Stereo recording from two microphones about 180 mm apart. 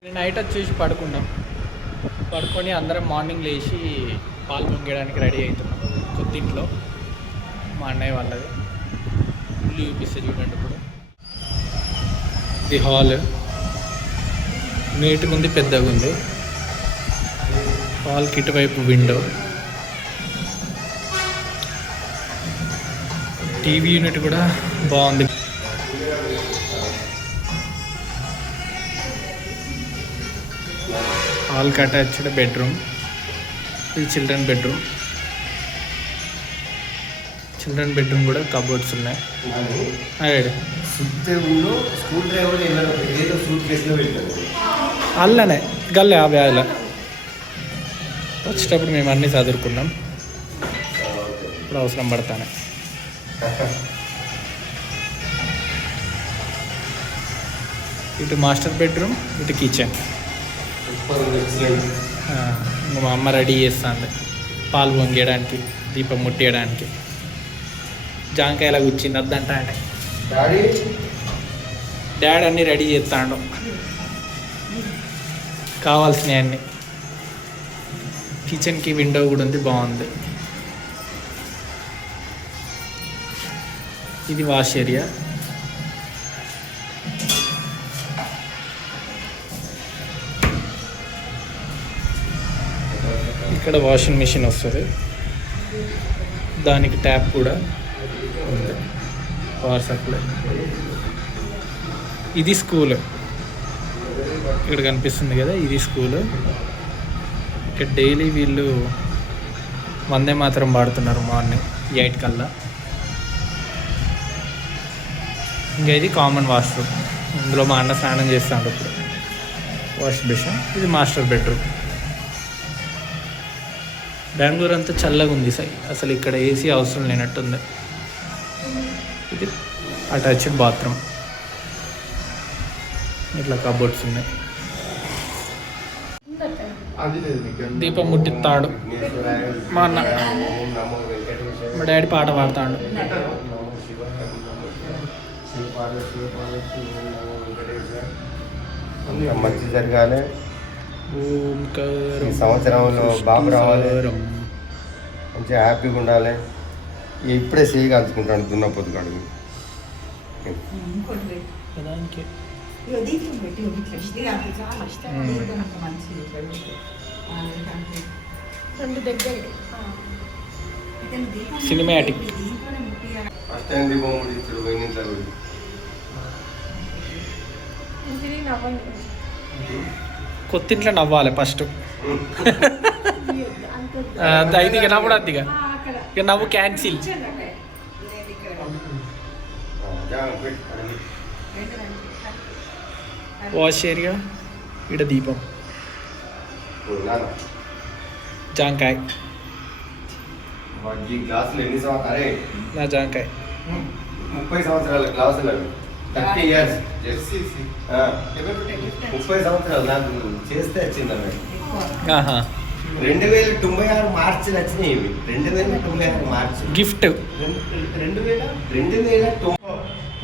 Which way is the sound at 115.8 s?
5° right (ahead or behind).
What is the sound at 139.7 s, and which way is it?
A man's voice, 5° right (ahead or behind).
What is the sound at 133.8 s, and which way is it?
A man's voice, 15° right (ahead or behind).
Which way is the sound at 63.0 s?
5° right (ahead or behind).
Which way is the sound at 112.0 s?
5° right (ahead or behind).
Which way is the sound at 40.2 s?
5° right (ahead or behind).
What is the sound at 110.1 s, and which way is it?
A man's voice, 5° right (ahead or behind).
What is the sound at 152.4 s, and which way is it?
Speech, 50° left (ahead or behind).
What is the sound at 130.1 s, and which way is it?
A man's voice, 15° right (ahead or behind).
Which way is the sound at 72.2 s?
5° right (ahead or behind).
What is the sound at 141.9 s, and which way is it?
A man's voice, 5° right (ahead or behind).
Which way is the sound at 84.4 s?
5° right (ahead or behind).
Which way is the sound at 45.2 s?
15° right (ahead or behind).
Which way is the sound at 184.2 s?
5° right (ahead or behind).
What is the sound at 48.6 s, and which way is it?
A man's voice, 5° right (ahead or behind).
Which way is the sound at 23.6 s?
10° right (ahead or behind).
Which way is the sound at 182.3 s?
5° right (ahead or behind).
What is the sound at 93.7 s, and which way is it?
Speech, 5° right (ahead or behind).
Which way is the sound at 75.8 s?
Centre (ahead or behind).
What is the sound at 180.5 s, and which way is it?
A man's voice, centre (ahead or behind).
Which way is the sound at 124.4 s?
5° right (ahead or behind).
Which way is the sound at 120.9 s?
10° right (ahead or behind).